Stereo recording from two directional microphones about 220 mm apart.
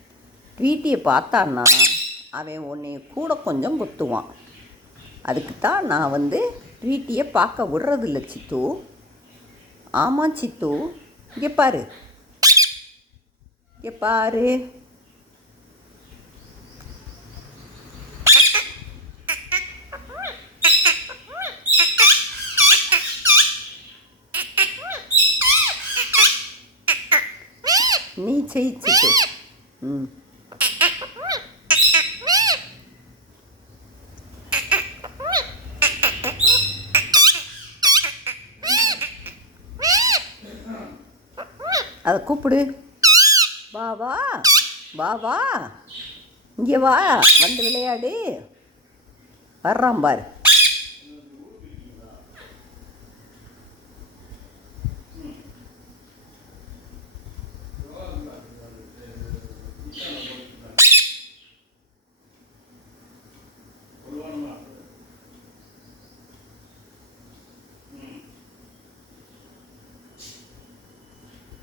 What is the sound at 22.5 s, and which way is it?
Squeak, 10° right (ahead or behind).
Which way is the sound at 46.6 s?
10° right (ahead or behind).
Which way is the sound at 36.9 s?
15° right (ahead or behind).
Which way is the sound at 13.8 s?
10° right (ahead or behind).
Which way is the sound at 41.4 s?
15° right (ahead or behind).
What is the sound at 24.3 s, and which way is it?
Squawk, 10° right (ahead or behind).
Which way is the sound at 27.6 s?
15° right (ahead or behind).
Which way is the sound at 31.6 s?
5° right (ahead or behind).